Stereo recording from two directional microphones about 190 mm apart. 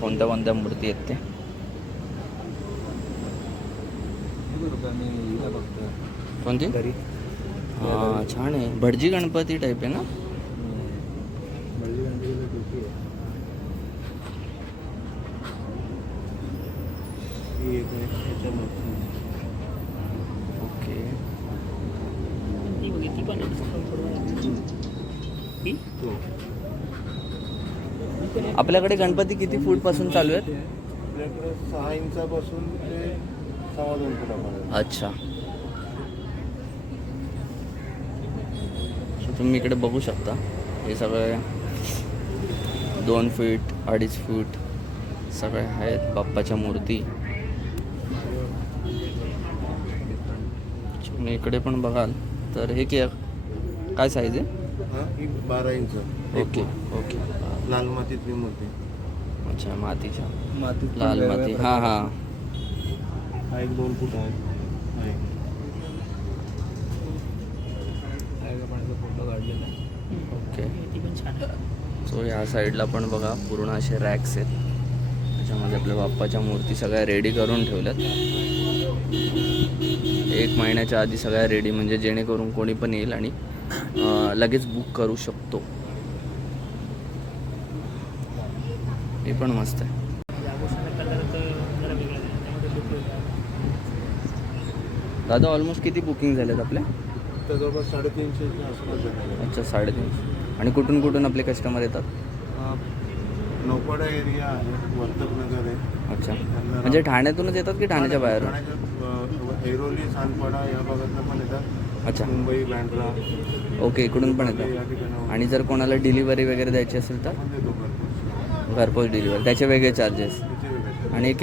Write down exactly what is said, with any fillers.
कोणत्या कोणत्या मूर्ती आहेत ते कोणती तरी हां छान आहे. भटजी गणपती टाईप आहे ना. भटजी गणपती ओके आपल्याकडे गणपती किती फूट पासून चालू आहेत. आपल्याकडे सहा इंचापासून ते सव्वा दोन फुटापर्यंत. अच्छा तुम्ही इकडे बघू शकता हे सगळे दोन फीट अडीच फूट सगळे आहेत बाप्पाच्या मूर्ती. तुम्ही इकडे पण बघाल तर हे की काय साईज आहे. बारा इंच. ओके ओके लाल मातीतली मूर्ती. अच्छा मातीच्या माती लाल माती हां हां हा एक दोन फूट आहे. फोटो काढलेला आहे. ओके ती पण छान आहे. सो या साईडला पण बघा पूर्ण असे रॅक्स आहेत त्याच्यामध्ये आपल्या बाप्पाच्या मूर्ती सगळ्या रेडी करून ठेवल्यात. एक महिन्याच्या आधी सगळ्या रेडी म्हणजे जेणेकरून कोणी पण येईल आणि लगेच बुक करू शकतो. हे पण मस्त आहे. दादा ऑलमोस्ट किती बुकिंग झालेत आपल्या. जवळपास साडेतीनशे. अच्छा साडेतीनशे. आणि कुठून कुठून आपले कस्टमर येतात. नौपाडा एरिया आहे वर्तकनगर आहे. अच्छा म्हणजे ठाण्यातूनच येतात की ठाण्याच्या बाहेर. ऐरोली सानपाडा या भागातून पण येतात. अच्छा मुंबई बँड्रा. ओके इकडून पण येतात. आणि जर कोणाला डिलिव्हरी वगैरे द्यायची असेल तर घरपोच डिलिव्हरी त्याचे वेगळे चार्जेस. आणि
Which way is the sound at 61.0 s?
Centre (ahead or behind).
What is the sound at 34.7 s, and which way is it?
Speech, centre (ahead or behind).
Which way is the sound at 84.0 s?
10° left (ahead or behind).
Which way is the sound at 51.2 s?
5° left (ahead or behind).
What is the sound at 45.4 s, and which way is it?
Speech, centre (ahead or behind).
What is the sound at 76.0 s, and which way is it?
Speech, 10° right (ahead or behind).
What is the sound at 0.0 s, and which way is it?
Speech, 5° left (ahead or behind).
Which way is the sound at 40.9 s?
5° left (ahead or behind).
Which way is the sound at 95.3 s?
25° left (ahead or behind).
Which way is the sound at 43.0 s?
Centre (ahead or behind).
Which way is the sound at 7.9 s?
Centre (ahead or behind).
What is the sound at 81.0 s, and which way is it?
Speech, 5° left (ahead or behind).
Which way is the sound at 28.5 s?
10° left (ahead or behind).